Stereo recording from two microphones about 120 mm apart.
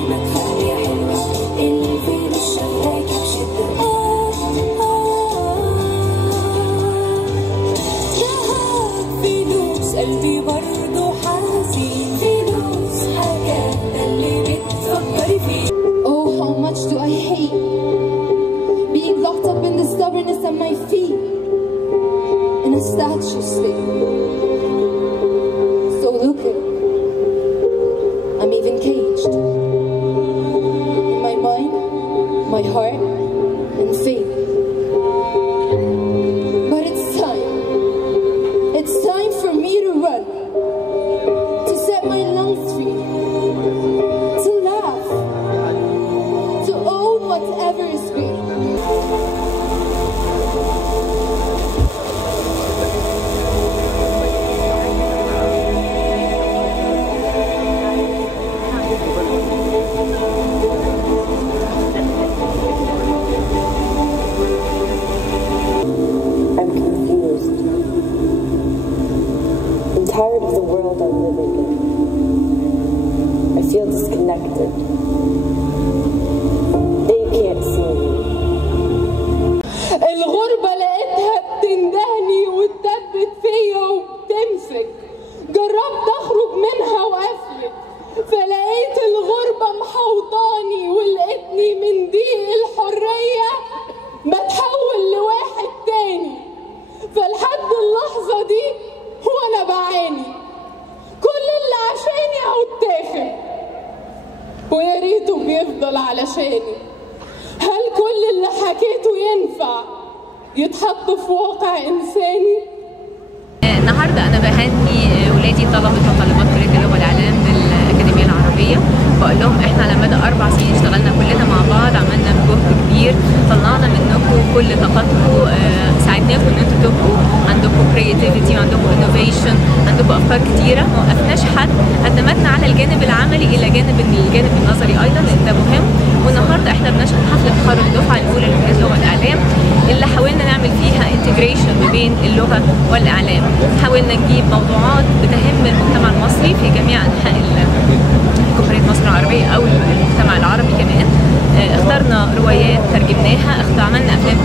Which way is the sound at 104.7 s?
25° left (ahead or behind).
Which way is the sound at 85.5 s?
20° left (ahead or behind).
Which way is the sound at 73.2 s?
25° left (ahead or behind).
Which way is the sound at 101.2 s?
25° left (ahead or behind).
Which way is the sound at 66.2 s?
25° left (ahead or behind).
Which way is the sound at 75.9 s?
25° left (ahead or behind).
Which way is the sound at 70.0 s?
25° left (ahead or behind).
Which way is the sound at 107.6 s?
20° left (ahead or behind).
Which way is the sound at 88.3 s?
25° left (ahead or behind).